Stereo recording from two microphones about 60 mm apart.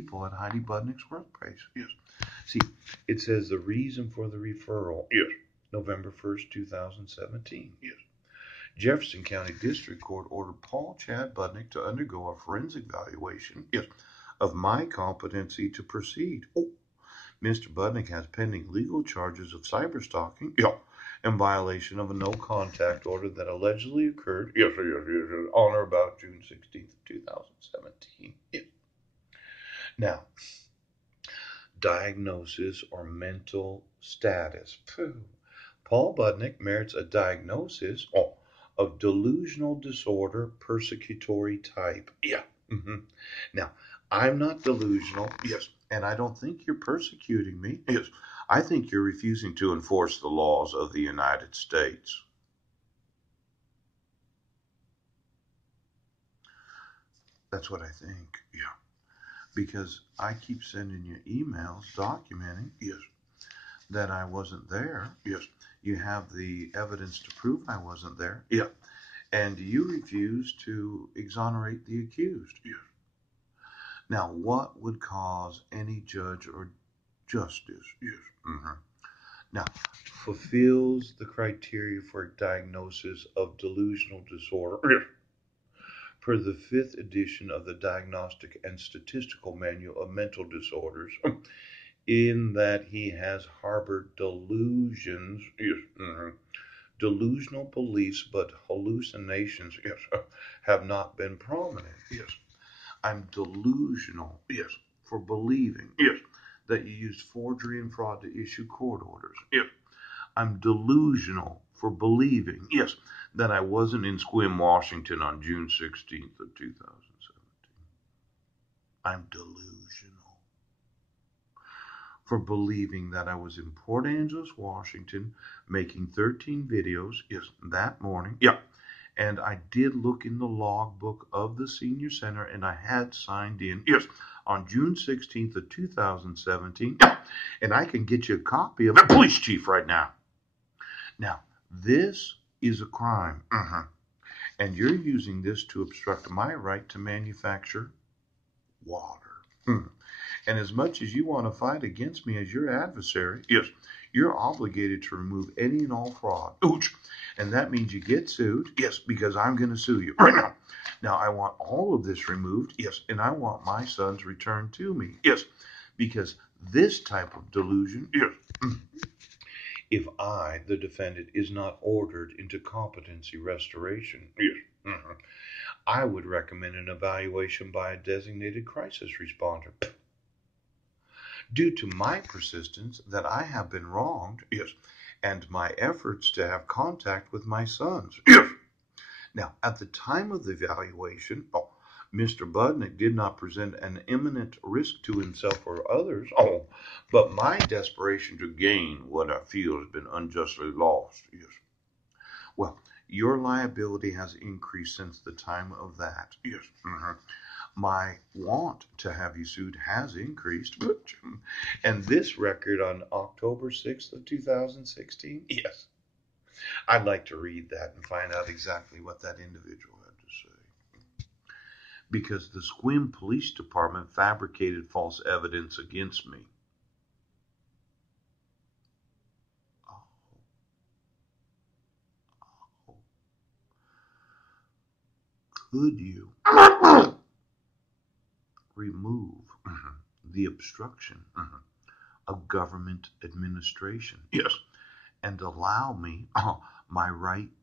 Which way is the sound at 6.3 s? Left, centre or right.
Centre.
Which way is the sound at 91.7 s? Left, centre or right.
Centre.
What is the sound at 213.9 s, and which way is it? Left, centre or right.
Speech, right.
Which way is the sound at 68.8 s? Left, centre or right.
Right.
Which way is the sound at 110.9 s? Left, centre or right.
Right.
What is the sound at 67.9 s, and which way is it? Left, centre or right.
Speech, right.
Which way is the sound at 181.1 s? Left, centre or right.
Centre.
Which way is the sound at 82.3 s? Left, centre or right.
Centre.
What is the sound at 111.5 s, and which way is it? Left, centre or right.
Speech, right.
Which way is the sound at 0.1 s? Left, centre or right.
Right.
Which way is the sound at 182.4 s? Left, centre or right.
Right.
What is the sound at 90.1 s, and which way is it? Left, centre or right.
Speech, centre.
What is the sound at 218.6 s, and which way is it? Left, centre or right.
Speech, centre.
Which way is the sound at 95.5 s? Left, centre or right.
Centre.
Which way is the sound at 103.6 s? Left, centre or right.
Right.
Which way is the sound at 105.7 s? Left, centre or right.
Right.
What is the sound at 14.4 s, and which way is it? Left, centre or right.
Speech, right.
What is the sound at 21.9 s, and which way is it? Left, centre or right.
Speech, centre.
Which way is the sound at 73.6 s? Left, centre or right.
Right.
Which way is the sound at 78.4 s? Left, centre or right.
Right.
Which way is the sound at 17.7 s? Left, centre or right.
Right.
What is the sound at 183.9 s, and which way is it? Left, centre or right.
Speech, right.